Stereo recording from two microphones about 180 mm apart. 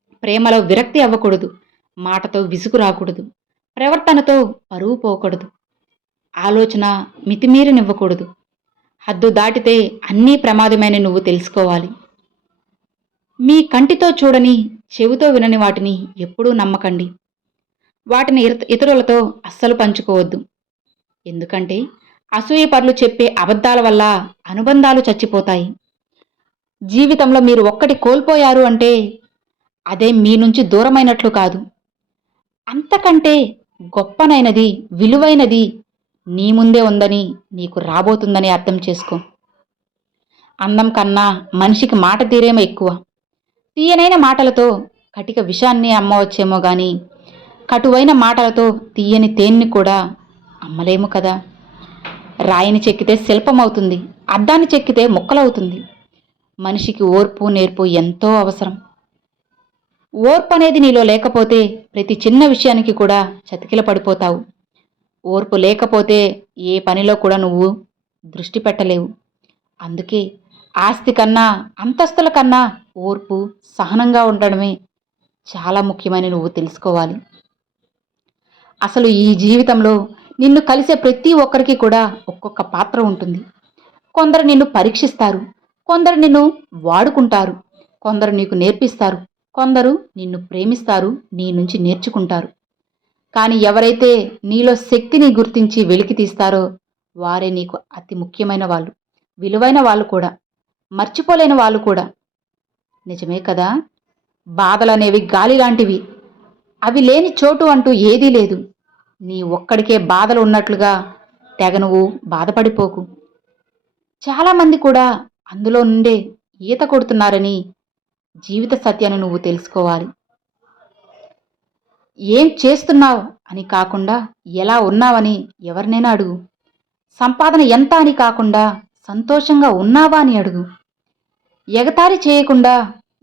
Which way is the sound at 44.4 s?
25° right (ahead or behind).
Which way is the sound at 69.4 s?
25° right (ahead or behind).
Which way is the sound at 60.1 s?
35° right (ahead or behind).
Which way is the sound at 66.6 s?
30° right (ahead or behind).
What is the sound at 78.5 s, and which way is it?
A woman's voice, 25° right (ahead or behind).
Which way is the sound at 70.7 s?
30° right (ahead or behind).